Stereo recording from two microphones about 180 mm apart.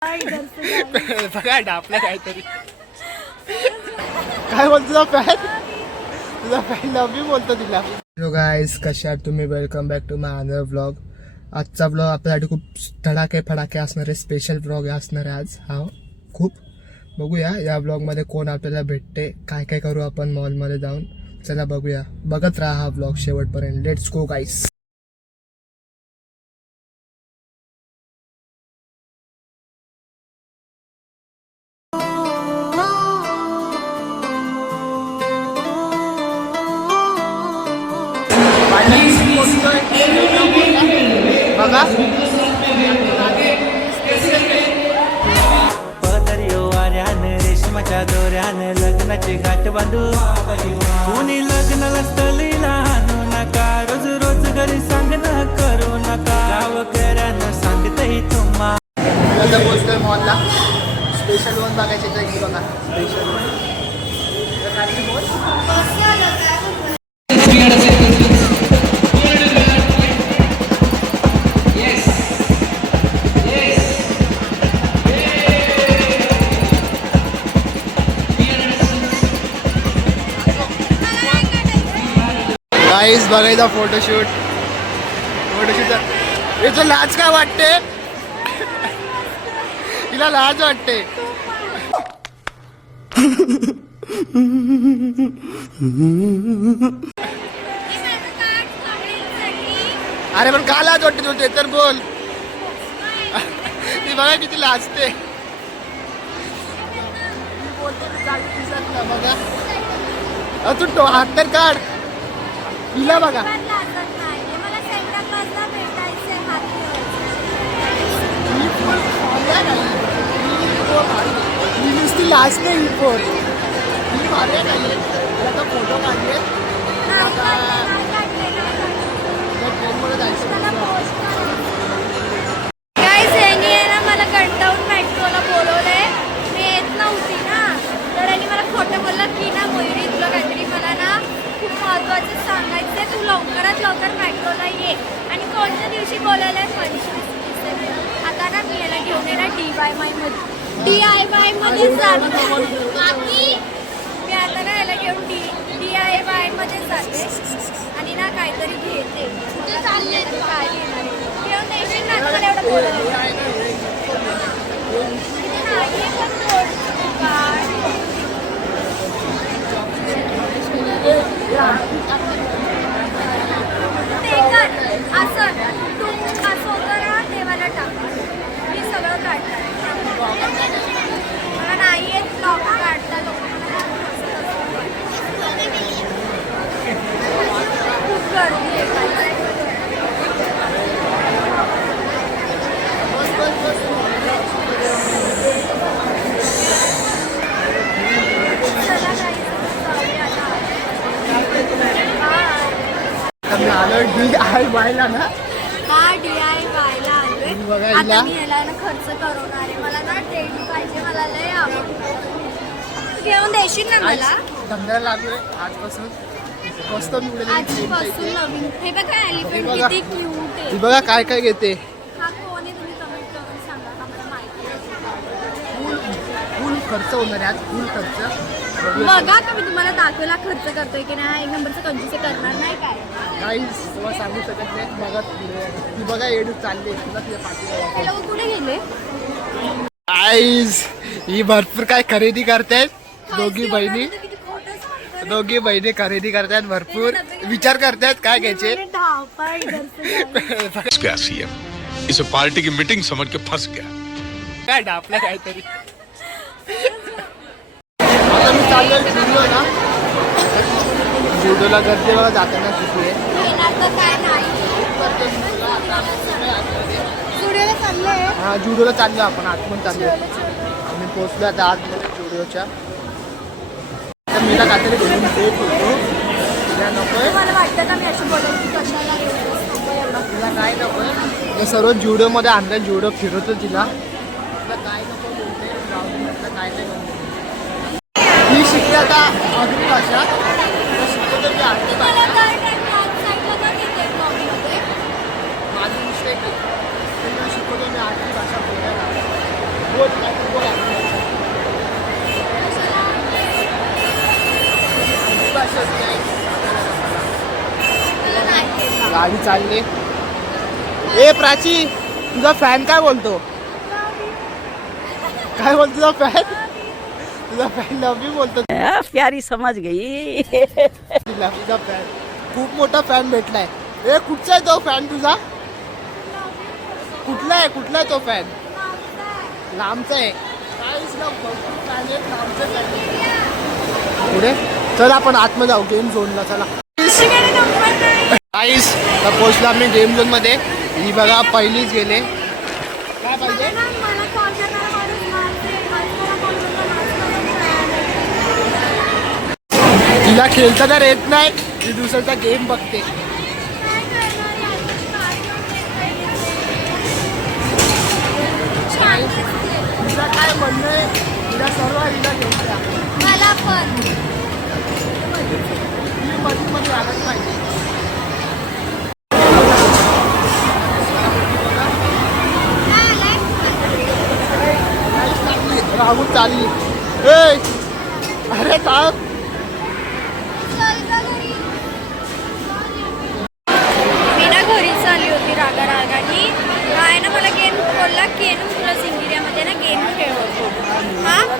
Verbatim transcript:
बघा डापला काहीतरी. काय बोलतो तुझा फॅन? तुझा फॅन लव यू बोलतो तिला. हॅलो गाईज, कशा आहात तुम्ही? Welcome back to my another blog. आजचा ब्लॉग आपल्यासाठी खूप धडाके फडाके असणारे स्पेशल ब्लॉग असणार आहे आज. हा खूप बघूया या ब्लॉगमध्ये कोण आपल्याला भेटते, काय काय करू आपण मॉलमध्ये जाऊन. चला बघूया, बघत राहा हा ब्लॉग शेवटपर्यंत. लेट्स गो गाईस. बघा पदरियो वाऱ्यानं रेशमाच्या दोऱ्यानं लग्नाची गाठ बांधू. कोणी लग्नाला स्थळीला आणू नका, रोज रोज घरी सांगणं करू नका. गावकऱ्यानं सांगतही तुम्हा पोस्टर मॉलला स्पेशल वन बघायचे तर बघा स्पेशल वन. गाईस बघायचा फोटोशूट फोटोशूट याचं लाज काय वाटते? तिला लाज वाटते. अरे पण का लाज वाटते तुझे तर बोल. ती बघा किती लाजते. बघा तू तो हात तर काढ. हिला बघा नुसती लाजते ही फोन. मी मारले नाही आता फोटो काढले. ट्रेनमध्ये जायचं मला कंटाळून मेट्रोला बोलवलंय. मी येत नव्हती ना, तर यांनी मला खोटं बोललं की ना मयुरी तुला काहीतरी मला ना खूप महत्त्वाचं सांगायचं आहे, तू लवकरात लवकर मेट्रोला ये. आणि कोणत्या दिवशी बोलायला आहे? पंचवीस डिसेंबर. आता ना मी याला घेऊन येणार डी वाय माय मध्ये डी आय वाय मध्ये जाते. मी आता ना याला घेऊन डी डी आय वाय मध्ये जाते आणि ना काहीतरी घेते. चालले काय घेणार घेऊन देशील ना तुला एवढं बोलायला. असं तू असं होतं ना तेव्हाला टाका. मी सगळं काढणार. मला नाही येत ब्लॉग काढता लोक. खूप गर्दी आहे. डी आय वायला ना हा डी आय वायला आलोय. आता मी याला ना खर्च करवणार आहे. मला ना ट्रेंड पाहिजे. मला लय आवडतं. घेऊन देशील ना मला? धंद्याला लागलोय आजपासून. मस्त आजपासून नवीन. हे बघा एलिफंट किती क्यूट आहे. बघा काय काय घेते. हा कोण आहे तुम्ही कमेंट करून सांगा, आम्हाला माहिती आहे. फुल फुल खर्च होणार आहे आज, फुल खर्च. बघा का मी तुम्हाला दाखवायला खर्च करतोय की नाही. एक नंबरचं कंजूस करणार नाही काय काहीच तुम्हाला सांगू शकत नाही. बघा ती बघा एडू चालले तुला लोक कुठे गेले. आईज ही भरपूर काय खरेदी करतायत. दोघी बहिणी दोघी बहिणी खरेदी करतायत. भरपूर विचार करतायत काय घ्यायचे. इसे पार्टी की मीटिंग समझ के फंस गया. काय डापला काहीतरी. आता मी चाललोय जुडो ना. जुडोला गर्दी बघा जाताना किती आहे. हा जुडोला चाललो आपण. आतमध्ये चाललो आम्ही. पोहोचलो आता आतमध्ये जुडोच्या. तर मीला काहीतरी घेऊन देत होतो. तिला नकोय. मला वाटतं ना मी अशी बोलवते कशाला तिला काय नकोय. सर्व जुडोमध्ये आणलं. जुडो फिरवतो तिला. तिला काय नको बोलते. काय नाही म्हणते. ही शिकते आता आगरी भाषा. शिकतो तर मी आगरी भाषा. माझी मिस्टेक आहे. शिकवतो मी आगरी भाषा बोलायला. बोल काय बोल आगरी भाषा. गाडी चालली. ए प्राची तुझा फॅन काय बोलतो. काय बोलतो तुझा फॅन. तुझा फॅन लव यू बोलतो. प्यारी समज गई. तुझा फॅन खूप मोठा फॅन भेटलाय. ए कुठचा आहे तो फॅन तुझा. कुठला आहे कुठला आहे तो फॅन. लांबचा आहे. काहीच ना भरपूर फॅन आहेत लांबचे फॅन. पुढे चल आपण आतमध्ये जाऊ गेम झोनला. चला आईस तर पोचलो आम्ही गेम झोन मध्ये. ही बघा पहिलीच गेले. काय पाहिजे. तिला खेळता तर येत नाही. ती दुसऱ्याचा गेम बघते. तिला काय म्हणणं आहे. तिला सर्व हिला घेतल्या. मला पण मध्ये मध्ये आलंच पाहिजे. राहुल चालली. अरे थांब. मी ना घरी चालली होती रागा रागानी. काय ना मला गेम बोलला की तुला सिंगिरियामध्ये ना गेम खेळवतो. हा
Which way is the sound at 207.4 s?
40° left (ahead or behind).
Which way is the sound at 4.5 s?
Centre (ahead or behind).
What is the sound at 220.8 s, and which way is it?
Speech, centre (ahead or behind).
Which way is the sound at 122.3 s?
25° left (ahead or behind).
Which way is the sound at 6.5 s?
5° right (ahead or behind).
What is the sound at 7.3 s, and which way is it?
Speech, 15° right (ahead or behind).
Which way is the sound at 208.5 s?
30° right (ahead or behind).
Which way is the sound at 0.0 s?
10° left (ahead or behind).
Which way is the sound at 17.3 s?
15° left (ahead or behind).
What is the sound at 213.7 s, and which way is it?
A woman's voice, 45° left (ahead or behind).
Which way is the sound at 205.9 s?
35° left (ahead or behind).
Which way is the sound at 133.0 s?
Centre (ahead or behind).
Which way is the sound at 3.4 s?
5° right (ahead or behind).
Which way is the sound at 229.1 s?
30° left (ahead or behind).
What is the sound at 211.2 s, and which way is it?
Speech, centre (ahead or behind).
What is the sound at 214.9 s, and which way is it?
Speech, centre (ahead or behind).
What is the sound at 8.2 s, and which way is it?
Speech, 20° left (ahead or behind).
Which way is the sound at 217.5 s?
25° left (ahead or behind).